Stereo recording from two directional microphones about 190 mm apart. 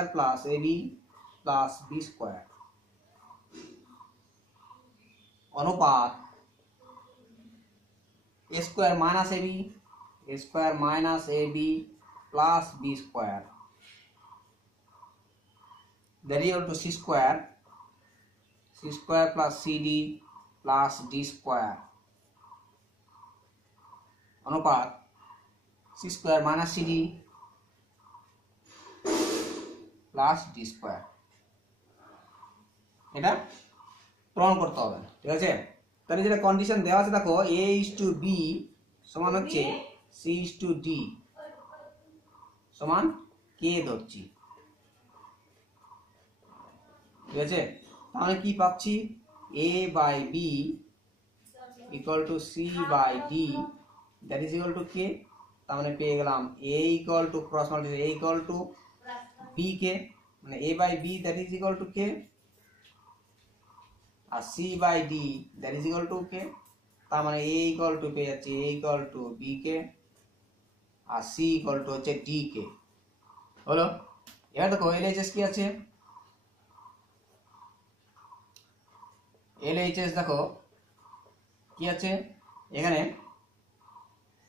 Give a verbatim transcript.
plus A B plus B square अनुपात A square minus A B, A square minus A B plus B square, that is equal to C square, C square plus C D plus D square अनुपात C square minus C D plus D square। এটা প্রমাণ করতে হবে, ঠিক আছে। তাহলে যেটা condition দেওয়া আছে দেখো, A is to B সমান হচ্ছে C is to D সমান K ধরছি, ঠিক আছে। তাহলে কি পাচ্ছি, A by B equal to C by D that is equal to K। তাহলে পেয়ে গেলাম A equal to cross multiply A equal to B K, মানে A by B that is equal to K, R C by D that is equal to K। তার মানে A equal to পেয়ে যাচ্ছে A equal to B K R C equal to হচ্ছে D K হলো। এবার দেখো L H S কি আছে, L H S দেখো কি আছে, এখানে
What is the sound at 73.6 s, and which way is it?
Speech, 25° right (ahead or behind).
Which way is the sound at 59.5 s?
20° right (ahead or behind).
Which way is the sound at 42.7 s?
20° right (ahead or behind).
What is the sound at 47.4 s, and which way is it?
Speech, 20° right (ahead or behind).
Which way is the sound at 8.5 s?
20° right (ahead or behind).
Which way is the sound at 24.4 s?
15° right (ahead or behind).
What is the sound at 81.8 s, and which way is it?
Speech, 15° right (ahead or behind).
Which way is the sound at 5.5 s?
20° right (ahead or behind).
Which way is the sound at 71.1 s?
20° right (ahead or behind).